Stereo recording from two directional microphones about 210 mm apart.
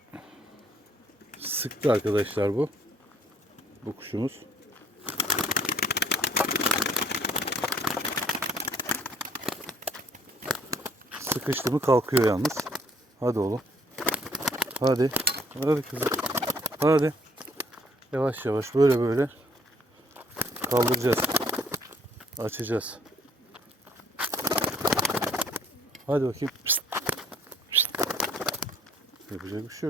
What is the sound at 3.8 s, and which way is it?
Speech, 15° right (ahead or behind).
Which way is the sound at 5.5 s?
45° left (ahead or behind).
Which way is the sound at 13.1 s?
15° right (ahead or behind).